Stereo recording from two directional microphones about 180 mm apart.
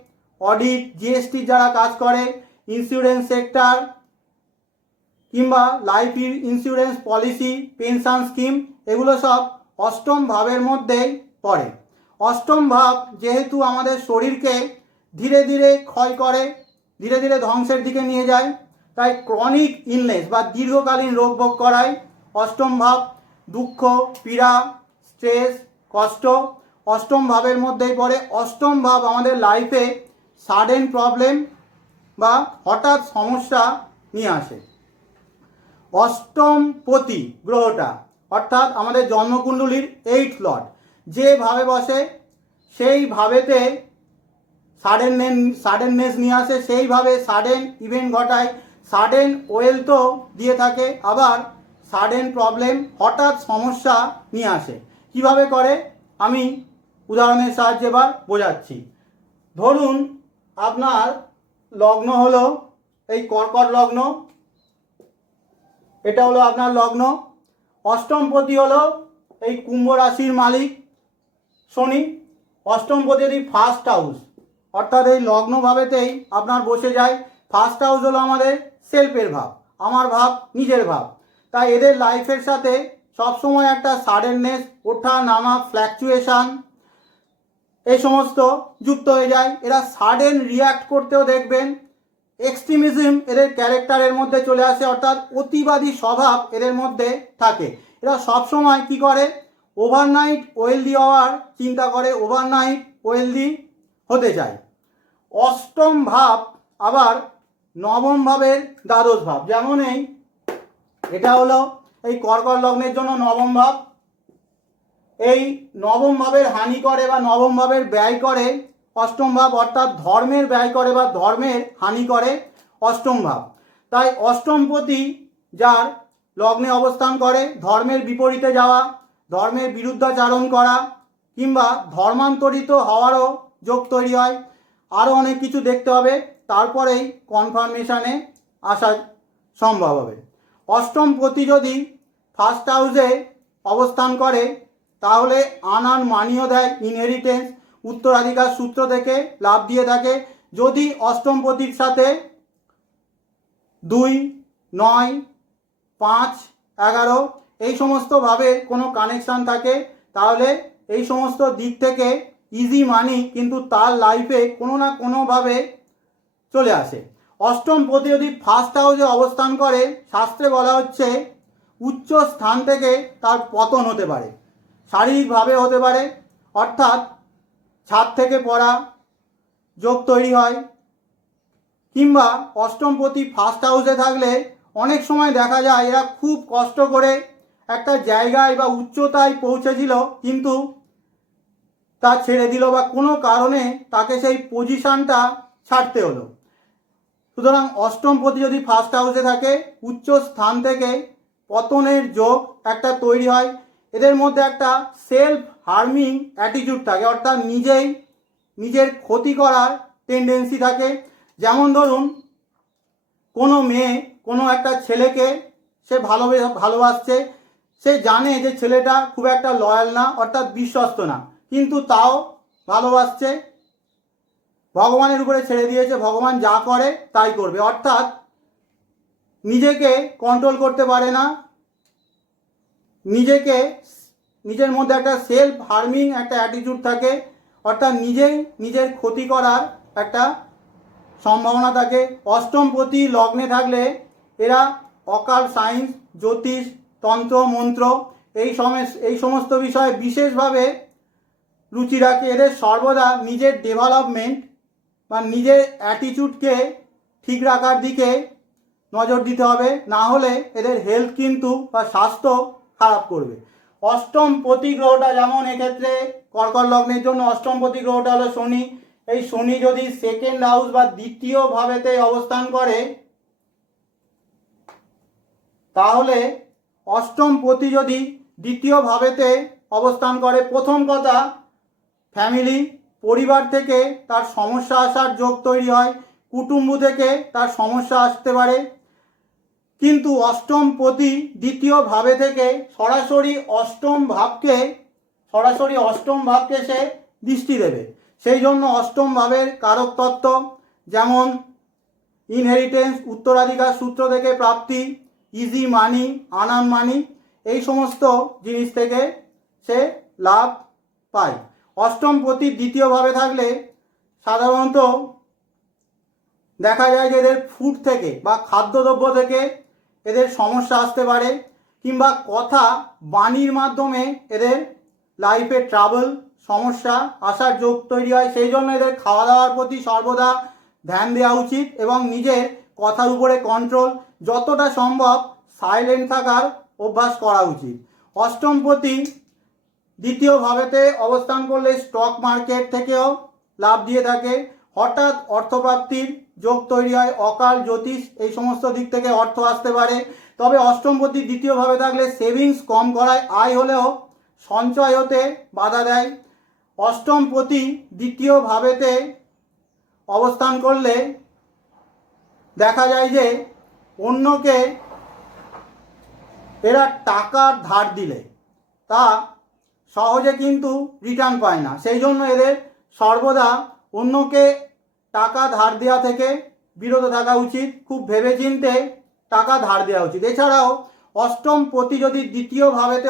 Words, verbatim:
Audit, GST যারা কাজ করে, ইন্স্যুরেন্স সেক্টর কিংবা life insurance policy, pension scheme, এগুলো সব অষ্টম ভাবের মধ্যেই পড়ে। অষ্টম ভাব যেহেতু আমাদের শরীরকে ধীরে ধীরে ক্ষয় করে, ধীরে ধীরে ধ্বংসের দিকে নিয়ে যায়, তাই ক্রনিক ইলনেস বা দীর্ঘকালীন রোগ ভোগ করায় অষ্টম ভাব। দুঃখ, পীড়া, স্ট্রেস, কষ্ট অষ্টম ভাবের মধ্যেই পড়ে। অষ্টম ভাব আমাদের লাইফে সাডেন প্রবলেম বা হঠাৎ সমস্যা নিয়ে আসে। অষ্টমপতি গ্রহটা অর্থাৎ আমাদের জন্মকুণ্ডলীর এইট লর্ড যেভাবে বসে সেই ভাবেতে সাডেন সাডেননেস নিয়ে আসে, সেইভাবে সাডেন ইভেন্ট ঘটায়, সাডেন ওয়েলথও দিয়ে থাকে, আবার সাডেন প্রবলেম হঠাৎ সমস্যা নিয়ে আসে। কিভাবে করে আমি উদাহরণের সাহায্যে এবার বোঝাচ্ছি। ধরুন আপনার লগ্ন হলো এই কর্কট লগ্ন, এটা হলো আপনার লগ্ন। অষ্টমপতি হলো এই কুম্ভ রাশির মালিক শনি। অষ্টমপতি ফার্স্ট হাউস অর্থাৎ এই লগ্ন ভাবেতেই আপনার বসে যায়। ফার্স্ট হাউস হলো আমাদের সেলফের ভাব, আমার ভাব, নিজের ভাব। তাই এদের লাইফের সাথে সবসময় একটা সাডেননেস, ওঠা নামা, ফ্ল্যাকচুয়েশান এই সমস্ত যুক্ত হয়ে যায়। এরা সাডেন রিয়্যাক্ট করতেও দেখবেন, এক্সট্রিমিজম এদের ক্যারেক্টারের মধ্যে চলে আসে, অর্থাৎ অতিবাদী স্বভাব এদের মধ্যে থাকে। এরা সবসময় কি করে, ওভারনাইট ওয়েলদি হওয়ার চিন্তা করে, ওভারনাইট ওয়েলদি হতে চায়। অষ্টম ভাব আবার নবম ভাবের দ্বাদশ ভাব, যেমন এই এটা হলো এই কর্কট লগ্নের জন্য নবম ভাব। এই নবম ভাবের হানি করে বা নবম ভাবের ব্যয় করে অষ্টম ভাব, অর্থাৎ ধর্মের ব্যয় করে বা ধর্মের হানি করে অষ্টম ভাব। তাই অষ্টমপতি যার লগ্নে অবস্থান করে, ধর্মের বিপরীতে যাওয়া, ধর্মের বিরুদ্ধাচারণ করা কিংবা ধর্মান্তরিত হওয়ারও যোগ তৈরি হয়। আরও অনেক কিছু দেখতে হবে, তারপরেই কনফার্মেশনে আসা সম্ভব হবে। অষ্টমপতি যদি ফার্স্ট হাউসে অবস্থান করে তাহলে আনান মানিও দেয়, ইনহেরিটেন্স উত্তরাধিকার সূত্র থেকে লাভ দিয়ে থাকে। যদি অষ্টমপতির সাথে দুই, নয়, পাঁচ, এগারো এই সমস্ত ভাবের কোনো কানেকশান থাকে তাহলে এই সমস্ত দিক থেকে ইজি মানি কিন্তু তার লাইফে কোনো না কোনোভাবে চলে আসে। অষ্টমপতি যদি ফার্স্ট হাউসে অবস্থান করে, শাস্ত্রে বলা হচ্ছে উচ্চ স্থান থেকে তার পতন হতে পারে, শারীরিকভাবে হতে পারে, অর্থাৎ ছাদ থেকে পড়া যোগ তৈরি হয়। কিংবা অষ্টমপতি ফার্স্ট হাউসে থাকলে অনেক সময় দেখা যায় এরা খুব কষ্ট করে একটা জায়গায় বা উচ্চতায় পৌঁছেছিল কিন্তু তা ছেড়ে দিল বা কোনো কারণে তাকে সেই পজিশনটা ছাড়তে হলো। সুতরাং অষ্টমপতি যদি ফার্স্ট হাউসে থাকে উচ্চ স্থান থেকে পতনের যোগ একটা তৈরি হয়। এদের মধ্যে একটা সেলফ হার্মিং অ্যাটিটিউড থাকে, অর্থাৎ নিজেই নিজের ক্ষতি করার টেন্ডেন্সি থাকে। যেমন ধরুন কোনো মেয়ে কোনো একটা ছেলেকে সে ভালো ভালোবাসছে, সে জানে যে ছেলেটা খুব একটা লয়াল না, অর্থাৎ বিশ্বস্ত না, কিন্তু তাও ভালোবাসছে, ভগবানের উপরে ছেড়ে দিয়েছে, ভগবান যা করে তাই করবে, অর্থাৎ নিজেকে কন্ট্রোল করতে পারে না, নিজেকে নিজের মধ্যে একটা সেলফ হার্মিং একটা অ্যাটিটিউড থাকে, অর্থাৎ নিজেই নিজের ক্ষতি করার একটা সম্ভাবনা থাকে। অষ্টমপতি লগ্নে থাকলে এরা অকাল্ট সায়েন্স, জ্যোতিষ, তন্ত্র মন্ত্র এই সময় এই সমস্ত বিষয়ে বিশেষভাবে রুচি রাখে। এদের সর্বদা নিজের ডেভেলপমেন্ট বা নিজের অ্যাটিটিউডকে ঠিক রাখার দিকে নজর দিতে হবে, না হলে এদের হেলথ কিন্তু বা স্বাস্থ্য খারাপ করবে। অষ্টম পতি গ্রহটা যেমন এক্ষেত্রে কর্কট লগ্নের জন্য অষ্টম পতি গ্রহটা হলো শনি। এই শনি যদি সেকেন্ড হাউস বা দ্বিতীয় ভাবেতে অবস্থান করে তাহলে অষ্টম পতি যদি দ্বিতীয় ভাবেতে অবস্থান করে, প্রথম কথা ফ্যামিলি পরিবার থেকে তার সমস্যা আসার যোগ তৈরি হয়, কুটুম্ব থেকে তার সমস্যা আসতে পারে। কিন্তু অষ্টম পতি দ্বিতীয় ভাবে থেকে সরাসরি অষ্টম ভাবকে সরাসরি অষ্টম ভাবকে সে দৃষ্টি দেবে। সেই জন্য অষ্টম ভাবের কারক তত্ত্ব যেমন ইনহেরিটেন্স, উত্তরাধিকার সূত্র থেকে প্রাপ্তি, ইজি মানি, আনান মানি, এই সমস্ত জিনিস থেকে সে লাভ পায়। অষ্টম পতি দ্বিতীয়ভাবে থাকলে সাধারণত দেখা যায় যে এদের ফুড থেকে বা খাদ্যদ্রব্য থেকে এদের সমস্যা আসতে পারে, কিংবা কথা বাণীর মাধ্যমে এদের লাইফে ট্রাবল সমস্যা আসার যোগ তৈরি হয়। সেই জন্য এদের খাওয়া দাওয়ার প্রতি সর্বদা ধ্যান দেওয়া উচিত এবং নিজের কথার উপরে কন্ট্রোল, যতটা সম্ভব সাইলেন্ট থাকার অভ্যাস করা উচিত। অষ্টম পতি দ্বিতীয় ভাবেতে অবস্থান করলে স্টক মার্কেট থেকেও লাভ দিয়ে থাকে, হঠাৎ অর্থপ্রাপ্তির যোগ তৈরি হয়, অকাল জ্যোতিষ এই সমস্ত দিক থেকে অর্থ আসতে পারে। তবে অষ্টম পতি দ্বিতীয় ভাবে থাকলে সেভিংস কম করায় আয় হলেও সঞ্চয় হতে বাধা দেয়। অষ্টম পতি দ্বিতীয় ভাবেতে অবস্থান করলে দেখা যায় যে অন্যকে এরা টাকা ধার দিলে তা সহজে কিন্তু রিটার্ন পায় না, সেই জন্য এদের সর্বদা অন্যকে টাকা ধার দেওয়া থেকে বিরত থাকা উচিত, খুব ভেবেচিন্তে টাকা ধার দেওয়া উচিত। এছাড়াও অষ্টম পতি যদি দ্বিতীয় ভাবেতে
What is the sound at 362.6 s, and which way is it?
A man's voice, 15° left (ahead or behind).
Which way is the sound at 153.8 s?
15° left (ahead or behind).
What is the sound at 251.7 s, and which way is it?
Speech, 15° left (ahead or behind).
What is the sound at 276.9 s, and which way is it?
Speech, 20° left (ahead or behind).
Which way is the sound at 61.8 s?
15° left (ahead or behind).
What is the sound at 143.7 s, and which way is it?
Speech, 15° left (ahead or behind).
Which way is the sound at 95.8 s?
15° left (ahead or behind).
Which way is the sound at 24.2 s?
15° left (ahead or behind).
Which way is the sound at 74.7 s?
15° left (ahead or behind).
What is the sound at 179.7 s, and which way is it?
Speech, 20° left (ahead or behind).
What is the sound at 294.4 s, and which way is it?
Speech, 20° left (ahead or behind).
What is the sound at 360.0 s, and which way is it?
A man's voice, 15° left (ahead or behind).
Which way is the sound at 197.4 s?
20° left (ahead or behind).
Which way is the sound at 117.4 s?
20° left (ahead or behind).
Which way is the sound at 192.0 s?
15° left (ahead or behind).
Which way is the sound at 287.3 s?
15° left (ahead or behind).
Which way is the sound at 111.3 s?
20° left (ahead or behind).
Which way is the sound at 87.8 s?
10° left (ahead or behind).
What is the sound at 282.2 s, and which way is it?
Speech, 15° left (ahead or behind).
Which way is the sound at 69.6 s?
15° left (ahead or behind).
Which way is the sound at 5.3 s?
15° left (ahead or behind).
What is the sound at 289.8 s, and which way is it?
Speech, 15° left (ahead or behind).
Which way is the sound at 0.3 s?
15° left (ahead or behind).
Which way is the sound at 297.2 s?
15° left (ahead or behind).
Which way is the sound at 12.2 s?
15° left (ahead or behind).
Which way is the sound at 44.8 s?
15° left (ahead or behind).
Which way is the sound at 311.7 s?
15° left (ahead or behind).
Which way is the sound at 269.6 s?
10° left (ahead or behind).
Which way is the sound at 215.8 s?
15° left (ahead or behind).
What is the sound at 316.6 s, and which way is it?
Speech, 15° left (ahead or behind).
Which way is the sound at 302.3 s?
15° left (ahead or behind).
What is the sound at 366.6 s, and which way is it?
A man's voice, 15° left (ahead or behind).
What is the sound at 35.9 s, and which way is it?
Speech, 20° left (ahead or behind).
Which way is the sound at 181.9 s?
15° left (ahead or behind).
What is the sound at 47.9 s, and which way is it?
Speech, 15° left (ahead or behind).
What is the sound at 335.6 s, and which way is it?
Speech, 15° left (ahead or behind).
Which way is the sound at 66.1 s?
5° left (ahead or behind).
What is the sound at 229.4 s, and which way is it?
Speech, 15° left (ahead or behind).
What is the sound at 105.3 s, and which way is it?
Speech, 15° left (ahead or behind).